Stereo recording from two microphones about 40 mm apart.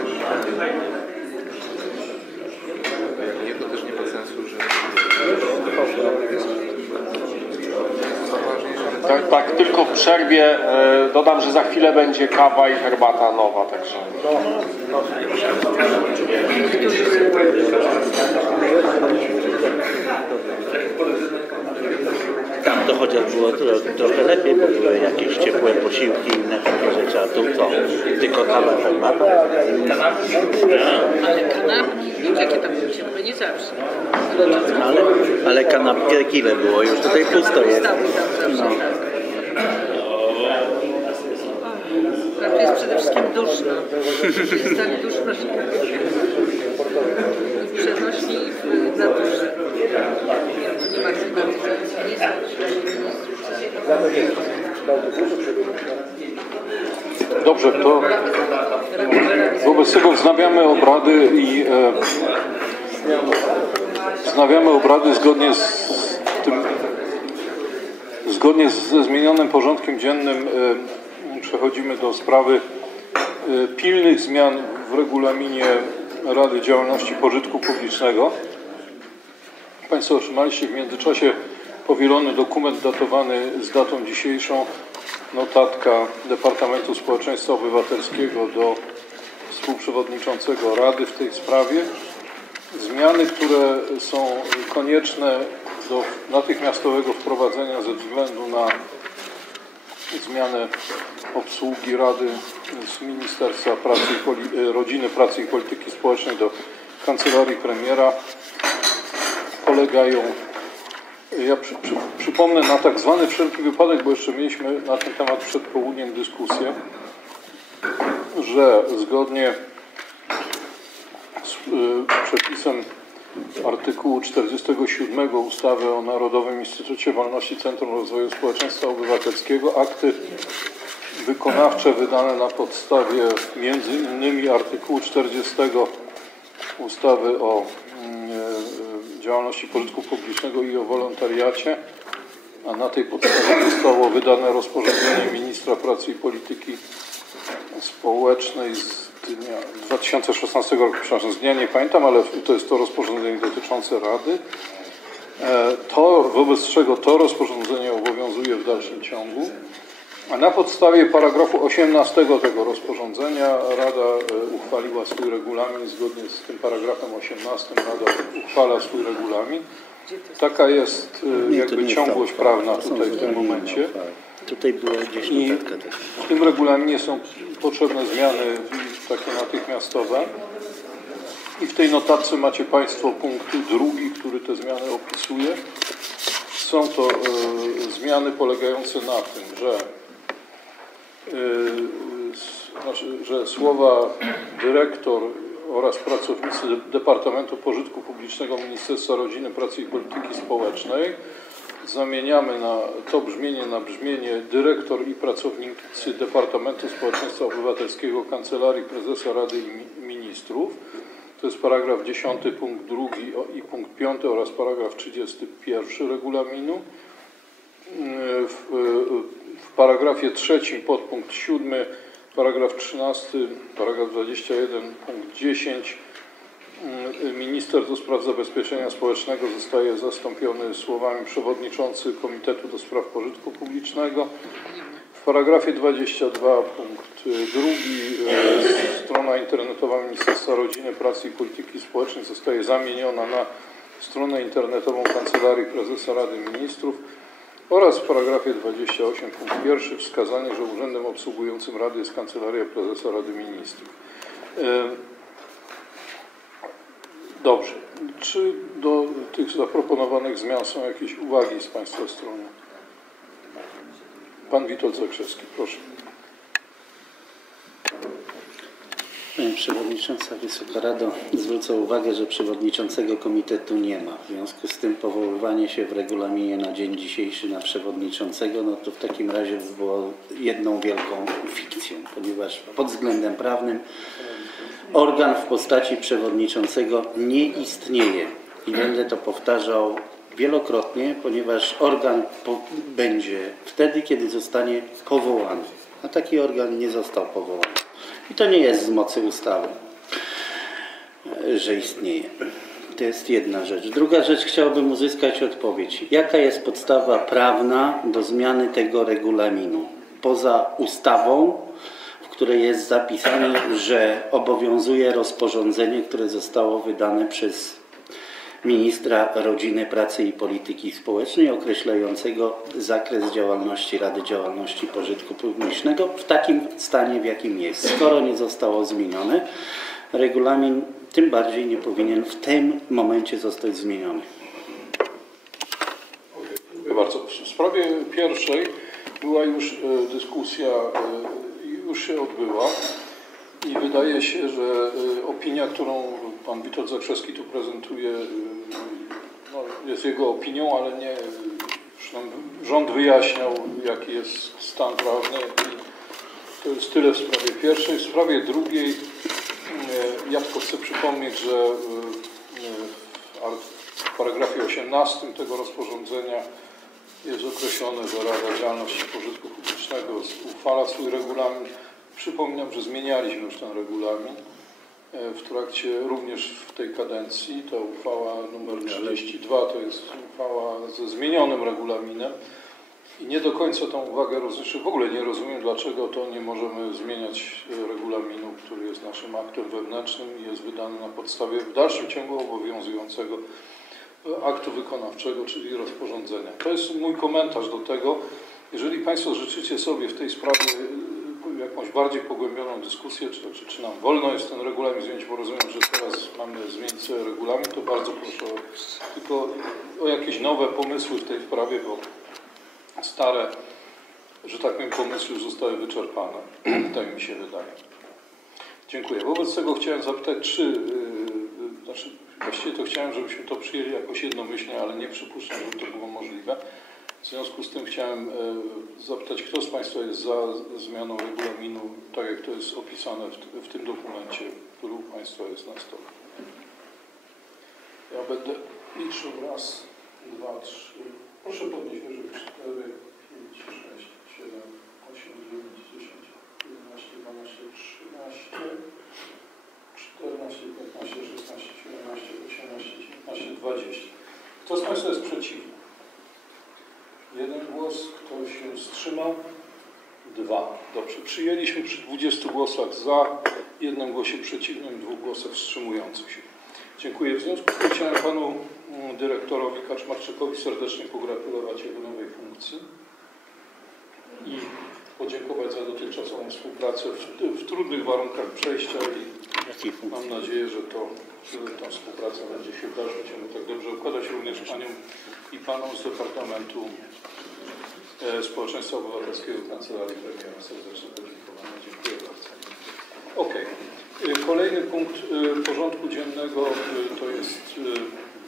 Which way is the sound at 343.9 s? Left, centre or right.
Left.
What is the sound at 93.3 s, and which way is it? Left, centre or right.
Speech, centre.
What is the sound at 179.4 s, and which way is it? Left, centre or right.
Speech, left.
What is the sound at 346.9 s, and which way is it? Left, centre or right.
Speech, left.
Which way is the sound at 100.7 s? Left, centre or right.
Centre.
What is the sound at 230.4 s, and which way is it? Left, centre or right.
A man's voice, left.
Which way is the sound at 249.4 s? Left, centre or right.
Centre.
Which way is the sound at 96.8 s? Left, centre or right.
Left.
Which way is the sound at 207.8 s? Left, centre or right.
Left.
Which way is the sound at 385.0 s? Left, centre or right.
Left.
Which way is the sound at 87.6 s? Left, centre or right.
Centre.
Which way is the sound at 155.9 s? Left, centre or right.
Left.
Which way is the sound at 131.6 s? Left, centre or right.
Left.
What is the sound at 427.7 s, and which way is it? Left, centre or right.
Speech, left.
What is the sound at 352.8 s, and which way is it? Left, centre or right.
A man's voice, left.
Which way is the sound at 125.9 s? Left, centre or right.
Left.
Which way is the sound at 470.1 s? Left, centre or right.
Left.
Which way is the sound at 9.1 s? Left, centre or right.
Left.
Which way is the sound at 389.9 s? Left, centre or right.
Left.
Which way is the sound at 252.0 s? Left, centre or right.
Left.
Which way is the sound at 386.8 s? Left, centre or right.
Left.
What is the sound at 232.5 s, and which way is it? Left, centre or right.
Speech, left.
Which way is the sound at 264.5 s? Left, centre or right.
Left.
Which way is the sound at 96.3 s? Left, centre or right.
Left.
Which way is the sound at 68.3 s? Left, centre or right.
Left.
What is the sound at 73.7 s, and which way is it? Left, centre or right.
Speech, left.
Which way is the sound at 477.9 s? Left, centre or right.
Left.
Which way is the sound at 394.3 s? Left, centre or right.
Left.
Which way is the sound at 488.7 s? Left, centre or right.
Left.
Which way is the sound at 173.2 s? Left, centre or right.
Centre.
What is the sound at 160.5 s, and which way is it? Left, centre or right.
Speech, left.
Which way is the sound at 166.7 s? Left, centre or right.
Centre.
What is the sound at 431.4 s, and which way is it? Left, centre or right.
Speech, right.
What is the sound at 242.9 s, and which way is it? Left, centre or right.
Speech, left.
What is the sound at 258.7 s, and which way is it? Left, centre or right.
Speech, left.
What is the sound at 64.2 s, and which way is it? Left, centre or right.
A man's voice, left.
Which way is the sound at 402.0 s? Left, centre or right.
Left.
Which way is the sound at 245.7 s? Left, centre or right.
Left.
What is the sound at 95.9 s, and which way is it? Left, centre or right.
Speech, left.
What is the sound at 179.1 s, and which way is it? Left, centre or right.
Speech, centre.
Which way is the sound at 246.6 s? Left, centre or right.
Left.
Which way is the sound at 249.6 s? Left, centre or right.
Left.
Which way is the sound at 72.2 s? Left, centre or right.
Left.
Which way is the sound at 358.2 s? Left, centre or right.
Centre.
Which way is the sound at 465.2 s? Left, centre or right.
Left.